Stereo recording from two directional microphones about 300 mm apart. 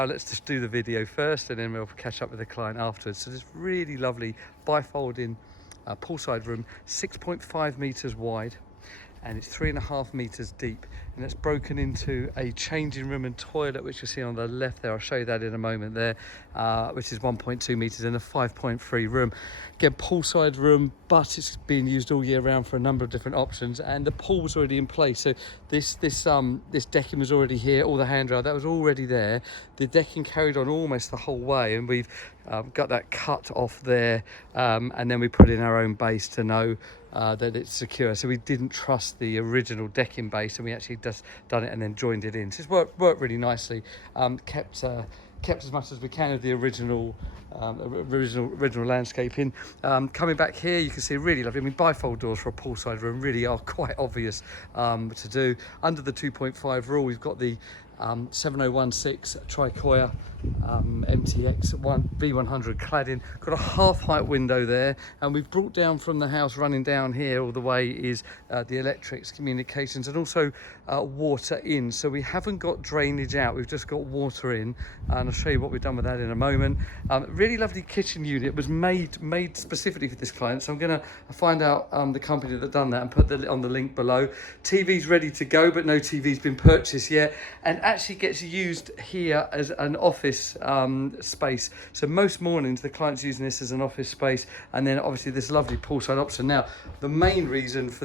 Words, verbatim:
Let's just do the video first and then we'll catch up with the client afterwards. So this really lovely bifolding uh, poolside room, six point five meters wide, and it's three and a half meters deep, and it's broken into a changing room and toilet, which you see on the left there. I'll show you that in a moment there, uh, which is one point two meters in a five point three room. Again, poolside room, but it's being used all year round for a number of different options, and the pool was already in place. So this this um this decking was already here, all the handrail that was already there. The decking carried on almost the whole way, and we've um, got that cut off there, um, and then we put in our own base to know Uh, that it's secure. So we didn't trust the original decking base, and we actually just done it and then joined it in. So it's worked, worked really nicely. Um, kept uh, kept as much as we can of the original um, original original landscaping. Um, coming back here, you can see really lovely. I mean, bifold doors for a poolside room really are quite obvious um, to do. Under the two point five rule, we've got the um, seven oh one six Tricoya um, M T X one V one hundred cladding. Got a half height window there, and we've brought down from the house, running down here all the way is uh, the electrics, communications, and also uh, water in. So we haven't got drainage out, we've just got water in, and I'll show you what we've done with that in a moment. Um, really lovely kitchen unit. It was made made specifically for this client, so I'm going to find out um, the company that done that and put that on the link below. T V's ready to go, but no T V's been purchased yet, and actually gets used here as an office um, space. So most mornings the client's using this as an office space, and then obviously this lovely poolside option. Now, the main reason for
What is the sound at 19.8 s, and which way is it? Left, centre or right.
Speech, centre.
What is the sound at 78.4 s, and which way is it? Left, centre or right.
Speech, centre.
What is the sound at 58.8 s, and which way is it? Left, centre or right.
Speech, centre.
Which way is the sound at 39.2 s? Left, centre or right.
Centre.